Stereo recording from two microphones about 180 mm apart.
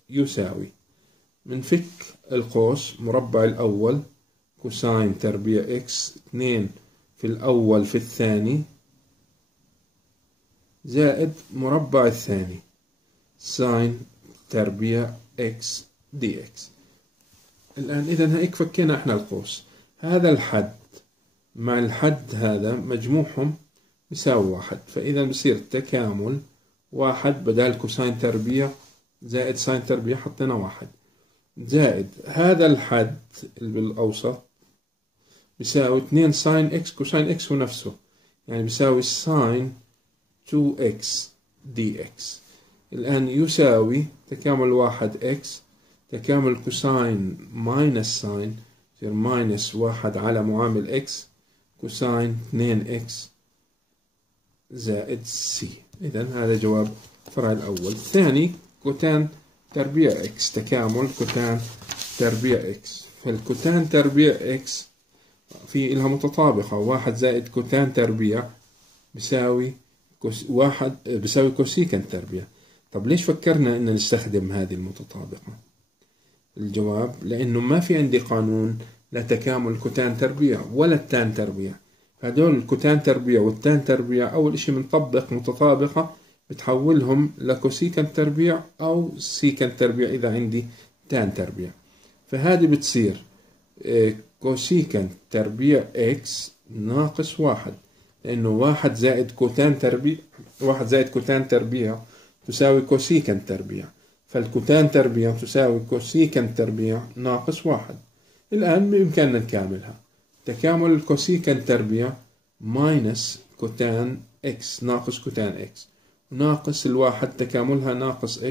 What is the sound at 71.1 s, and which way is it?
Speech, 25° right (ahead or behind).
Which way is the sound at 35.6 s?
25° right (ahead or behind).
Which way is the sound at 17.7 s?
20° right (ahead or behind).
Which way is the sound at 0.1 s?
25° right (ahead or behind).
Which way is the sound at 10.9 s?
20° right (ahead or behind).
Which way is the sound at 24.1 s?
25° right (ahead or behind).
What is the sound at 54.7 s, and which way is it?
Speech, 25° right (ahead or behind).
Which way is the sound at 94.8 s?
25° right (ahead or behind).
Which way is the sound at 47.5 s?
20° right (ahead or behind).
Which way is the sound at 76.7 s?
25° right (ahead or behind).